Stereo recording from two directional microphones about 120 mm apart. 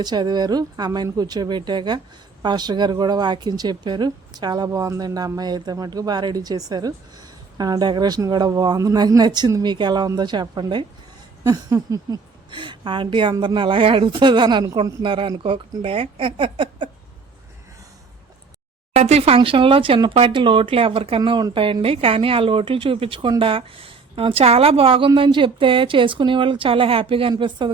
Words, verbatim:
చదివారు. అమ్మాయిని కూర్చోబెట్టాక పాస్టర్ గారు కూడా వాక్యం చెప్పారు. చాలా బాగుందండి. అమ్మాయి అయితే మటుకు బాగా రెడీ చేశారు. డెకరేషన్ కూడా బాగుంది, నాకు నచ్చింది. మీకు ఎలా ఉందో చెప్పండి. ఆంటీ అందరిని అలాగే అడుగుతుంది అని అనుకుంటున్నారు అనుకోకుండా. ప్రతి ఫంక్షన్లో చిన్నపాటి లోట్లు ఎవరికన్నా ఉంటాయండి, కానీ ఆ లోట్లు చూపించకుండా చాలా బాగుందని చెప్తే చేసుకునే వాళ్ళకి చాలా హ్యాపీగా అనిపిస్తుంది.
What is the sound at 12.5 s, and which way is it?
A woman's voice, 40° right (ahead or behind).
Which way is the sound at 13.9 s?
45° right (ahead or behind).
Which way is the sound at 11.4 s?
30° right (ahead or behind).